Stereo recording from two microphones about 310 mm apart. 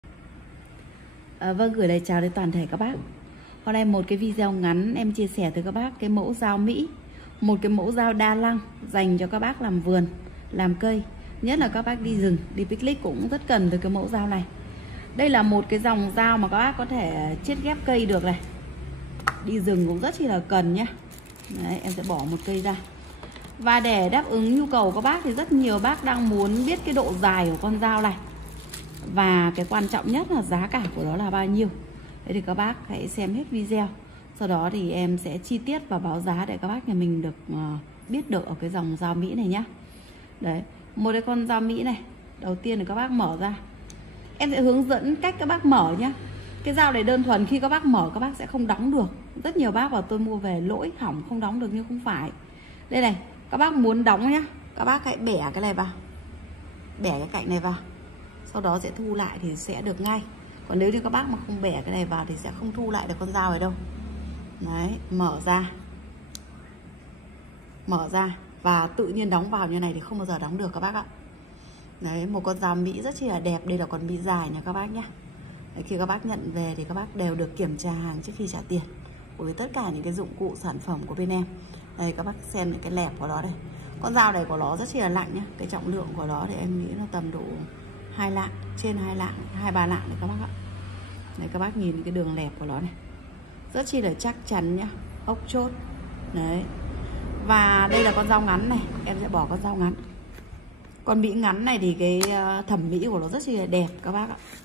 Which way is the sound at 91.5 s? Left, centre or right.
Right.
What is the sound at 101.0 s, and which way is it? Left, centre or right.
A woman's voice, right.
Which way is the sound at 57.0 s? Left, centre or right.
Right.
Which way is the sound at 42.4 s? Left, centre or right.
Right.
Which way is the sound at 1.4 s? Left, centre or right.
Right.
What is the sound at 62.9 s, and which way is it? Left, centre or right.
A woman's voice, right.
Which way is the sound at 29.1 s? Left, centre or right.
Right.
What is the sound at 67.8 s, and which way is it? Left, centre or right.
A woman's voice, right.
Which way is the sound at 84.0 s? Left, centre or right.
Right.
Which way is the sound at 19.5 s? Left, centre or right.
Centre.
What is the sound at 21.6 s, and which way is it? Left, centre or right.
A woman's voice, centre.